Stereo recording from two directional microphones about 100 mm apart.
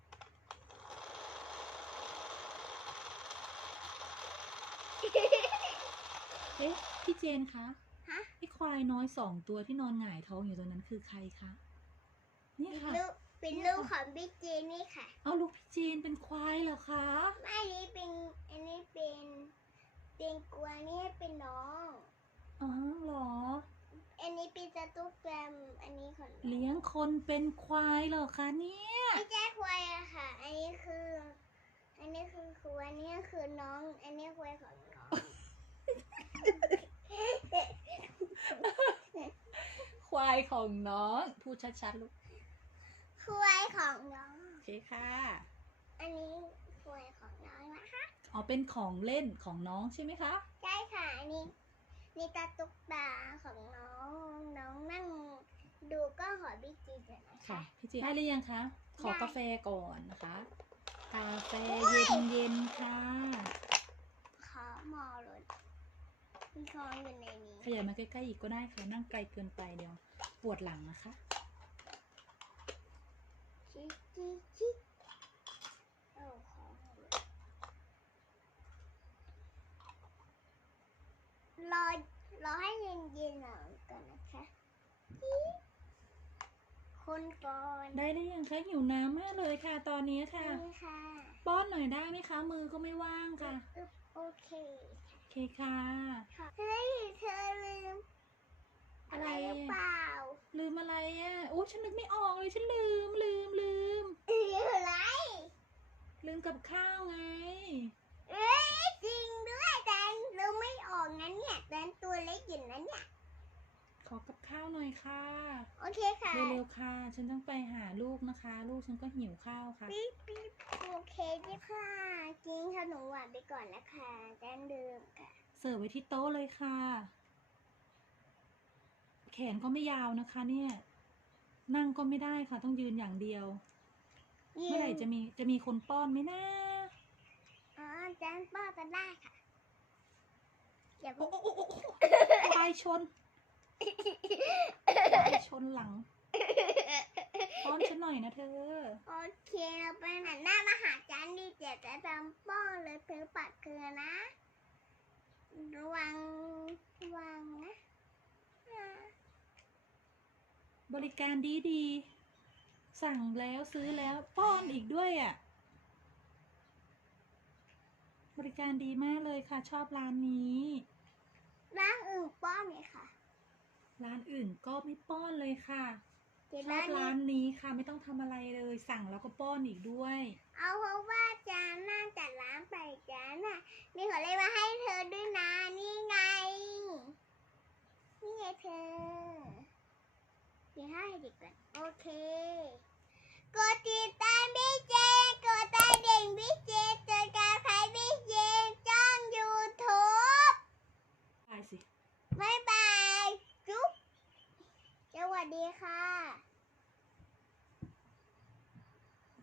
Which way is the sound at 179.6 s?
90° right.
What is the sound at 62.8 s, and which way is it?
Speech, 75° right (ahead or behind).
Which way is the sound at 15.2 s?
85° right.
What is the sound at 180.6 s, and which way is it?
Child singing, 15° right (ahead or behind).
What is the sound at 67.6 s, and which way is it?
Speech, 90° right.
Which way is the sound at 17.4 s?
15° left (ahead or behind).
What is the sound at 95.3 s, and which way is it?
Speech, 90° right.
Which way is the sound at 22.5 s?
80° right.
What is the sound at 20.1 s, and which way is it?
A child's voice, 15° left (ahead or behind).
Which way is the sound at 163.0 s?
85° right.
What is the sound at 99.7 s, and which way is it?
A child's voice, 20° right (ahead or behind).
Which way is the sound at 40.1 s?
90° right.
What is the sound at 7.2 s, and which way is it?
Speech, 70° right (ahead or behind).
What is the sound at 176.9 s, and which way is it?
A woman's voice, 70° right (ahead or behind).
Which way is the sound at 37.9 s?
65° right (ahead or behind).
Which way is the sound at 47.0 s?
5° right (ahead or behind).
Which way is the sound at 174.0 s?
90° right.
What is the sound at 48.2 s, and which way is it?
Speech, 70° right (ahead or behind).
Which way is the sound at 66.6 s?
Centre (ahead or behind).